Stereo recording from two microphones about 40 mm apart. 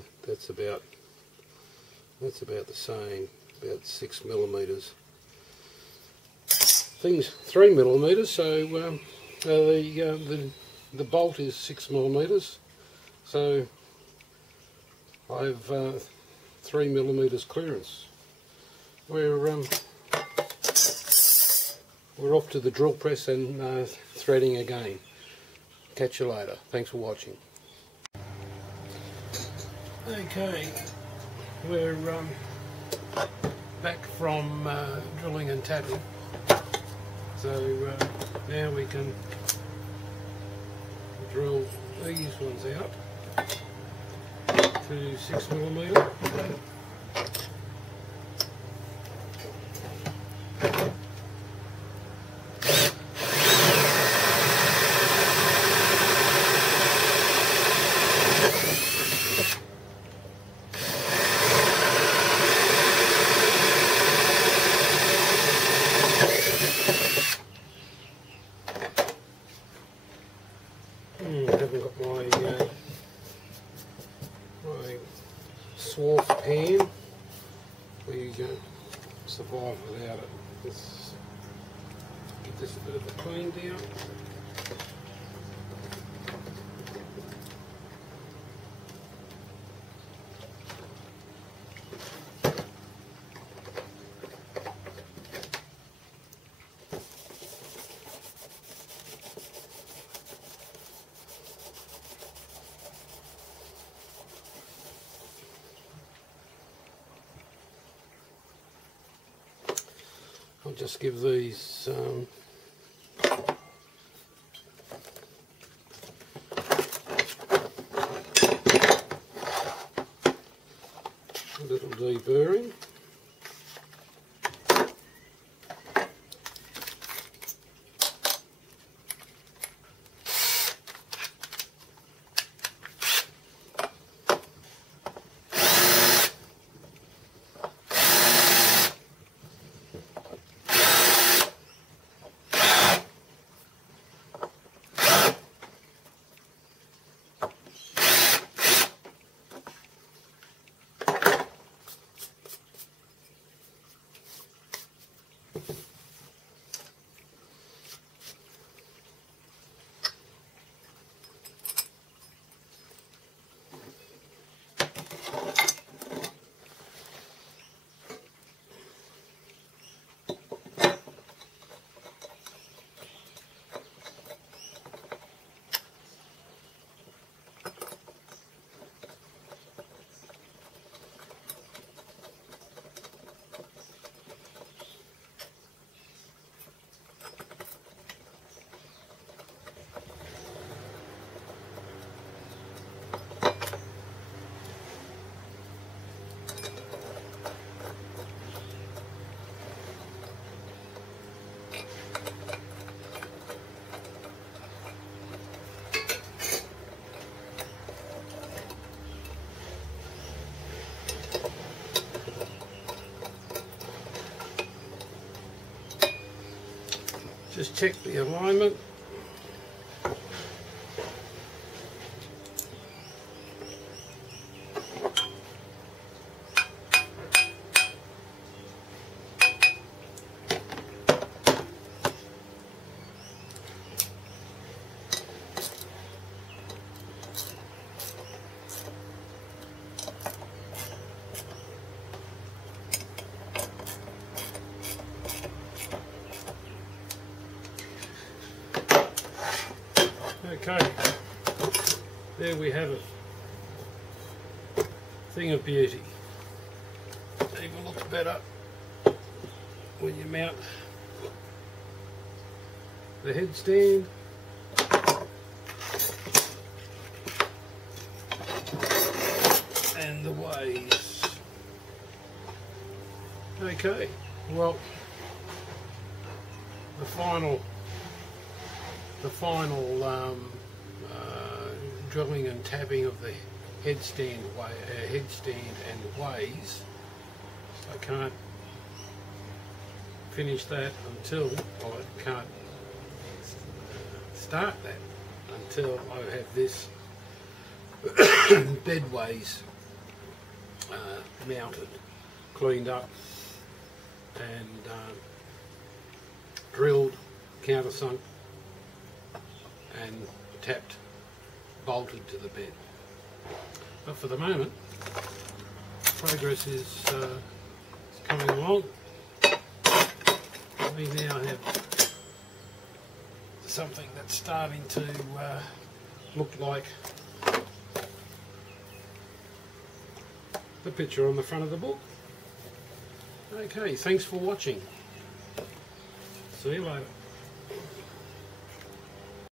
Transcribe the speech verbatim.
That's about that's about the same, about six millimeters. Things three millimeters, so um, uh, the, uh, the the bolt is six millimeters. So I've uh, three millimeters clearance. We're um, we're off to the drill press and uh, threading again. Catch you later. Thanks for watching. Okay, we're um, back from uh, drilling and tapping. So uh, now we can drill these ones out to six millimeter. Swarf pan. We uh, survive without it. Let's give this a bit of a clean down. I'll just give these um, a little deburring. Just check the alignment. Okay, there we have it. Thing of beauty. Even looks better when you mount the headstand. And the ways. Okay, well, the final the final um, uh, drilling and tapping of the headstand way, uh, headstand and ways. I can't finish that until or I can't start that until I have this bedways uh, mounted, cleaned up, and uh, drilled, countersunk, and tapped, bolted to the bed. But for the moment, progress is, uh, is coming along. We now have something that's starting to uh, look like the picture on the front of the book. Okay, thanks for watching. See you later.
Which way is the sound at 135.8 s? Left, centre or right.
Centre.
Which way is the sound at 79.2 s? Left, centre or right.
Centre.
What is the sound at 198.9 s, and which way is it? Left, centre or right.
Boat, centre.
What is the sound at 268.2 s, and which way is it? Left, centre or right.
Cutlery, centre.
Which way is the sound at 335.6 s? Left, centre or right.
Centre.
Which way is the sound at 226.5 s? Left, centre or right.
Centre.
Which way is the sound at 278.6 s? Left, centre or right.
Centre.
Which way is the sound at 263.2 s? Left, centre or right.
Centre.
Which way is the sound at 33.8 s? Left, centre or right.
Centre.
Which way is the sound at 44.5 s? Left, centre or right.
Centre.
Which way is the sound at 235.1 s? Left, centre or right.
Centre.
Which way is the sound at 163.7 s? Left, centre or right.
Centre.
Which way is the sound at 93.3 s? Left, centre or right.
Centre.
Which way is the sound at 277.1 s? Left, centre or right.
Centre.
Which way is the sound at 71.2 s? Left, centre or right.
Centre.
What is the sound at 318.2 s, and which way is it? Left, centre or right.
Computer keyboard, centre.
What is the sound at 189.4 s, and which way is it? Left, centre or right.
Vehicle, centre.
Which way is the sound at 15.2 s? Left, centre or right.
Centre.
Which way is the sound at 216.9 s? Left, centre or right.
Centre.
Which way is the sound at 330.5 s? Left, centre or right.
Centre.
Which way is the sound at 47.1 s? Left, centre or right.
Centre.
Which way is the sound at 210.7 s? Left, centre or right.
Centre.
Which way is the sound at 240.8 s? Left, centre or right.
Centre.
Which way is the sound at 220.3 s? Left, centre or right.
Centre.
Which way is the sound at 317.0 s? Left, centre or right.
Centre.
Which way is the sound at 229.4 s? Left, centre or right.
Centre.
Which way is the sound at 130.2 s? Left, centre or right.
Centre.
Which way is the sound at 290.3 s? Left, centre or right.
Centre.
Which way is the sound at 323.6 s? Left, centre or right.
Centre.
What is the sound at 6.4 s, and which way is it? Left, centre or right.
Speech, centre.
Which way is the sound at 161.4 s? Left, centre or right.
Centre.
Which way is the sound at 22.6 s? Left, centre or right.
Centre.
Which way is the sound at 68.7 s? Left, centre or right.
Centre.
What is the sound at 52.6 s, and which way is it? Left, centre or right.
Drill, centre.